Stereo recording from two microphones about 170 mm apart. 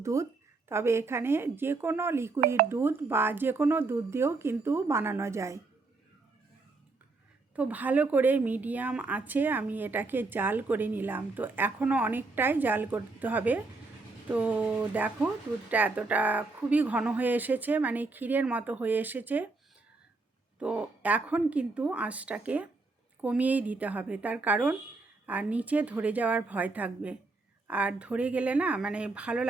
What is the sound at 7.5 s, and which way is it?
A woman's voice, 10° right (ahead or behind).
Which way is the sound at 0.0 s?
15° right (ahead or behind).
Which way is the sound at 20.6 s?
5° right (ahead or behind).